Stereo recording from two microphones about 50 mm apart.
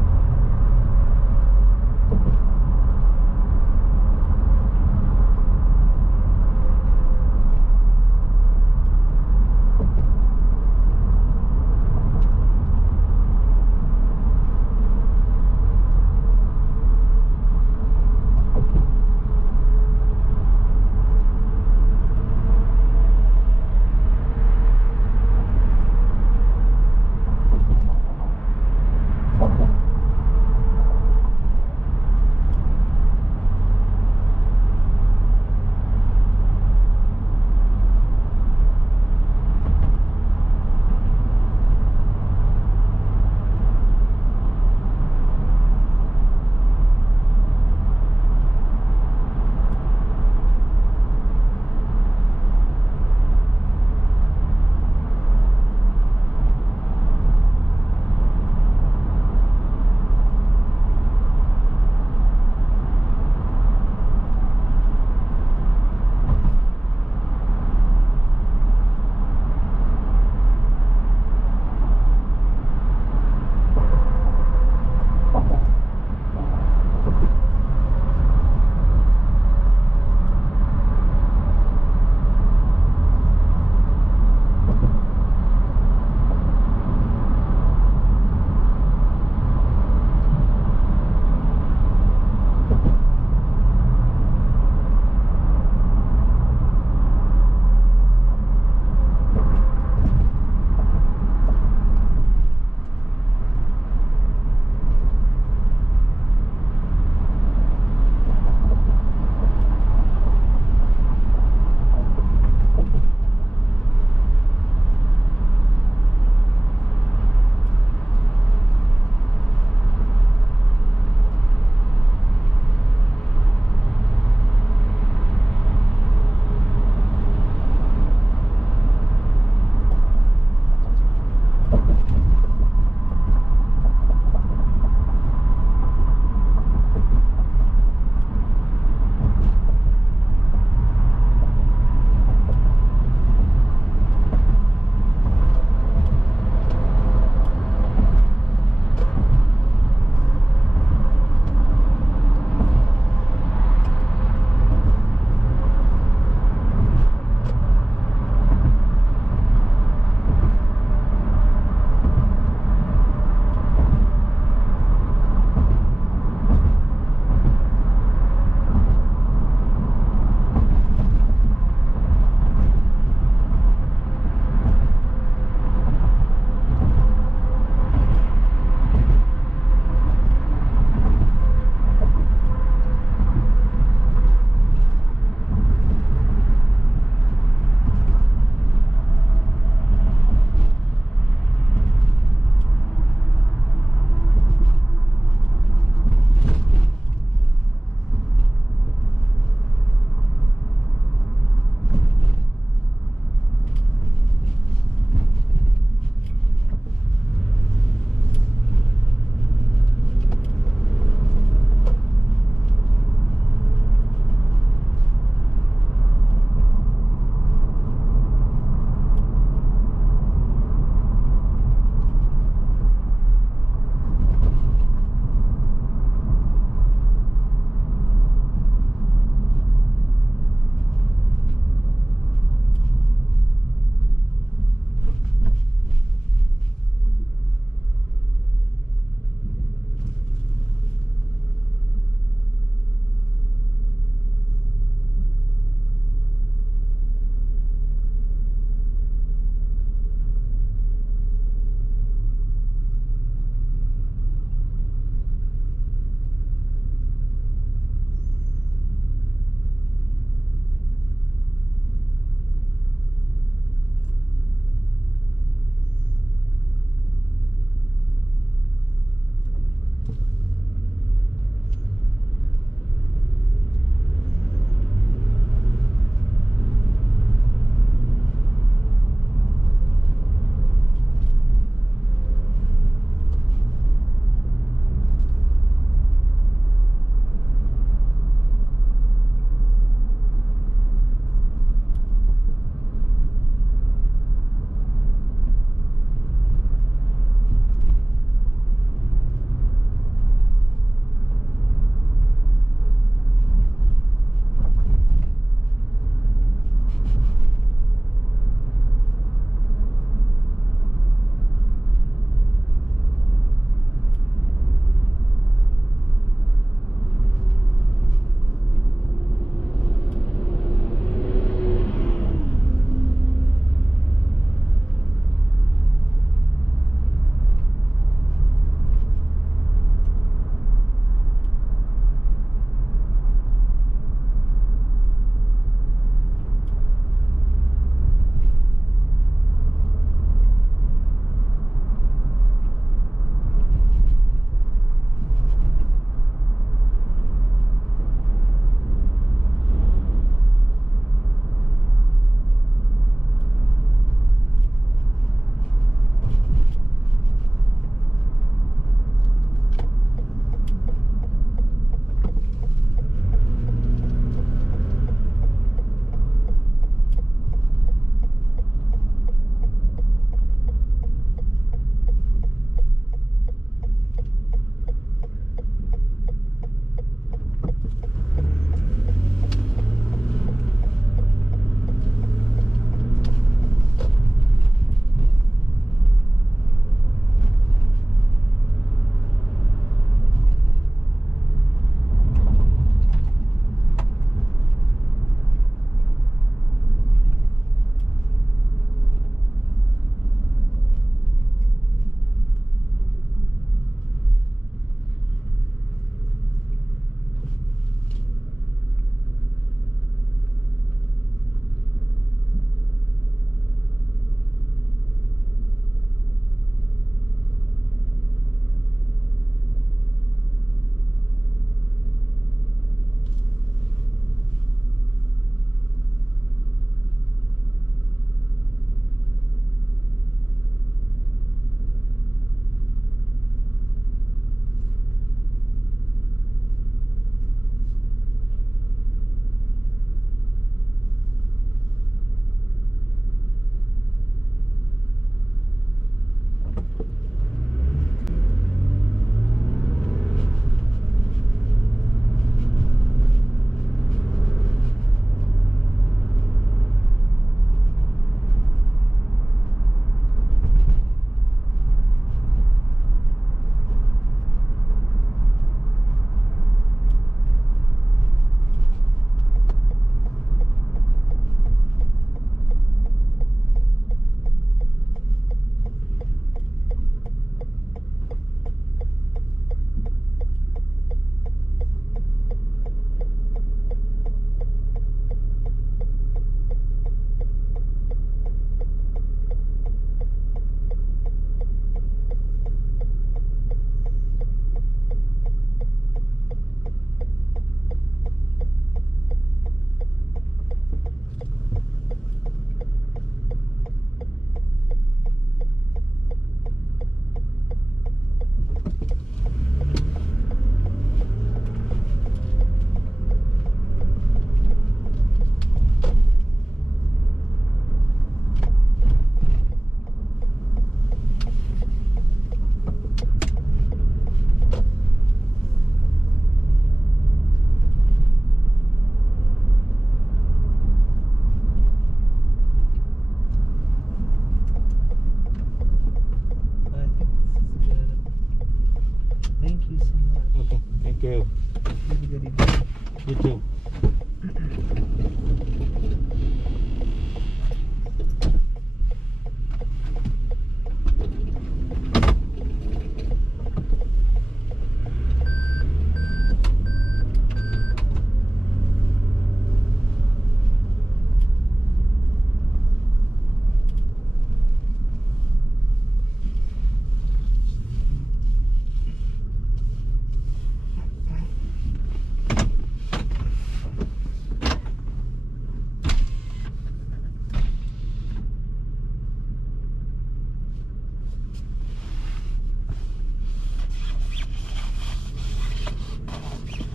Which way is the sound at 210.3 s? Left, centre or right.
Centre.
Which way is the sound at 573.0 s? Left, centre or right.
Left.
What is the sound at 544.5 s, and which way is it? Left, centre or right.
Boat, centre.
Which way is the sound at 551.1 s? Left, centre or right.
Centre.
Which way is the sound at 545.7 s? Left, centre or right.
Centre.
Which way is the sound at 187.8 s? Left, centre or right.
Centre.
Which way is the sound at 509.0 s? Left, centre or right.
Left.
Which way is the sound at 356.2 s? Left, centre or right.
Centre.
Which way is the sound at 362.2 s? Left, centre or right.
Left.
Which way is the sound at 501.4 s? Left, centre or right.
Centre.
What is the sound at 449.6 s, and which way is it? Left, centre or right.
Vehicle, centre.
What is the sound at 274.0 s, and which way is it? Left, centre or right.
Vehicle, centre.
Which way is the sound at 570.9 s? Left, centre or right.
Centre.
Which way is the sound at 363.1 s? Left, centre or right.
Centre.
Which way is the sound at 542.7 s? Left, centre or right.
Centre.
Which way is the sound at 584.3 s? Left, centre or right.
Left.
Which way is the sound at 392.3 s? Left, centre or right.
Centre.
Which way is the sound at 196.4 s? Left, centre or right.
Centre.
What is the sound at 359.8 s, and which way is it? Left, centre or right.
Vehicle, centre.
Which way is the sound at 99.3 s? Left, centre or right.
Left.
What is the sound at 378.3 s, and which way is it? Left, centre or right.
Vehicle, centre.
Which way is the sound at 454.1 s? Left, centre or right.
Centre.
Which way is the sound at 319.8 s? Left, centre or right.
Centre.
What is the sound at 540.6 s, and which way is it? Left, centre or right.
Vehicle, centre.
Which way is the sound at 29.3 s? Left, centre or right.
Left.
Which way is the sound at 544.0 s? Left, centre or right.
Centre.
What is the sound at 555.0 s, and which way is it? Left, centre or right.
Vehicle, centre.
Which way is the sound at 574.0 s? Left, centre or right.
Centre.